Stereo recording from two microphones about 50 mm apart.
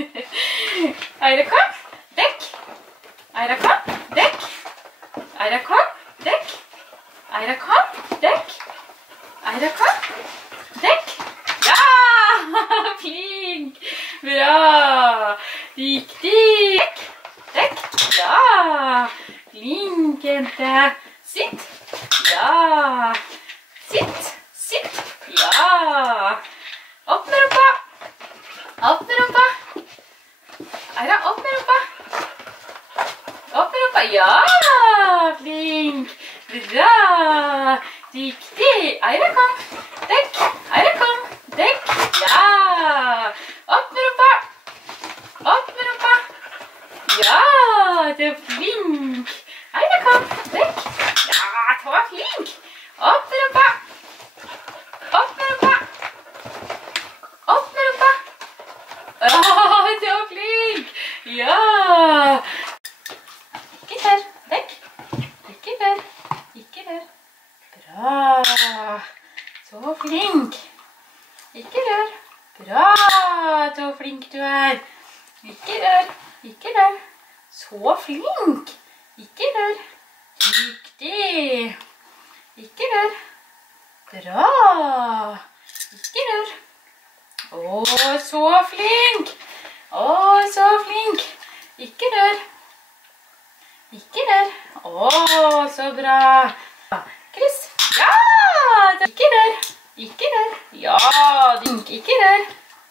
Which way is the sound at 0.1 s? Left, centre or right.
Centre.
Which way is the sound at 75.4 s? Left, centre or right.
Centre.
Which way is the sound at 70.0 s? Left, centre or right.
Centre.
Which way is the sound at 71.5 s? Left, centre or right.
Centre.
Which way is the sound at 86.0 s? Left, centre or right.
Centre.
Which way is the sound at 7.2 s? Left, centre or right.
Centre.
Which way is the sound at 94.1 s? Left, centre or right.
Centre.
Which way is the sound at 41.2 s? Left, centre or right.
Centre.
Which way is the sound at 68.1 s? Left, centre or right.
Centre.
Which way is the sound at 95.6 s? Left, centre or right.
Centre.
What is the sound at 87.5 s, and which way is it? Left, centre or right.
Speech, centre.